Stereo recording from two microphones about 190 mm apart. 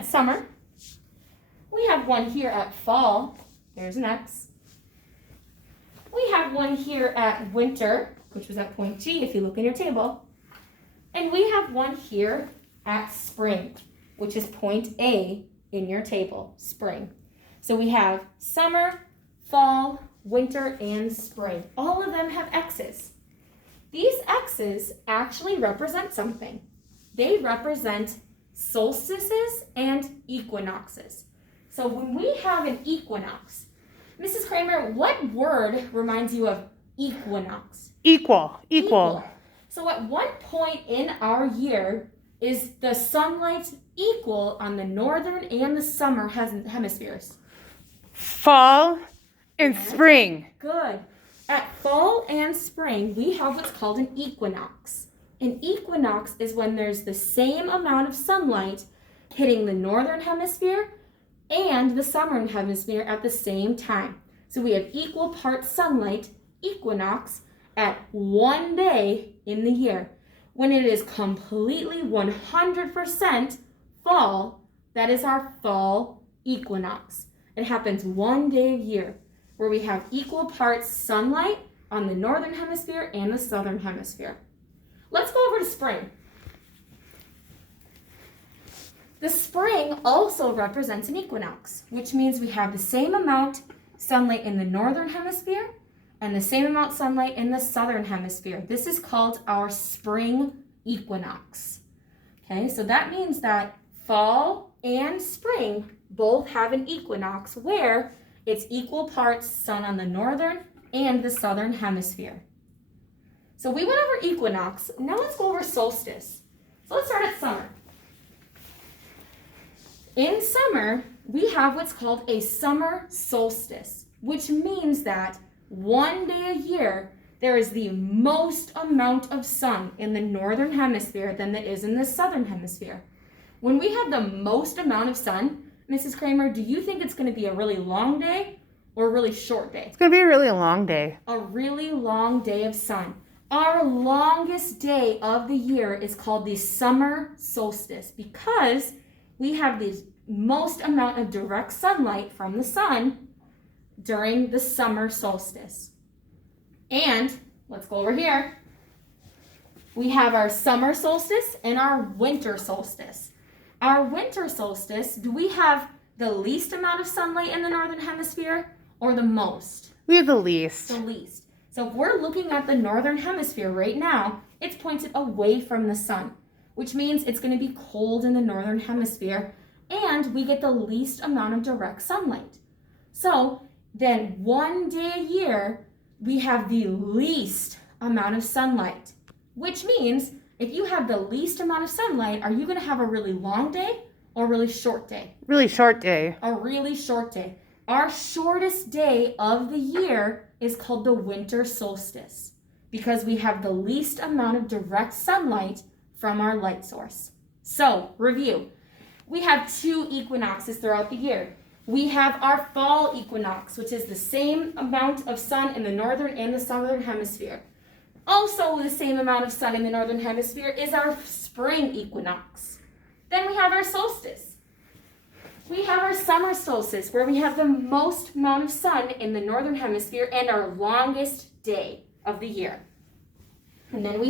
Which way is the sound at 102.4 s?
20° right (ahead or behind).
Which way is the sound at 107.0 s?
5° right (ahead or behind).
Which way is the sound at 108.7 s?
20° right (ahead or behind).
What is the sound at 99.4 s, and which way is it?
A woman's voice, 15° right (ahead or behind).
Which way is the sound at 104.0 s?
15° right (ahead or behind).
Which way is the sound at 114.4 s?
20° right (ahead or behind).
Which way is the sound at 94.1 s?
15° right (ahead or behind).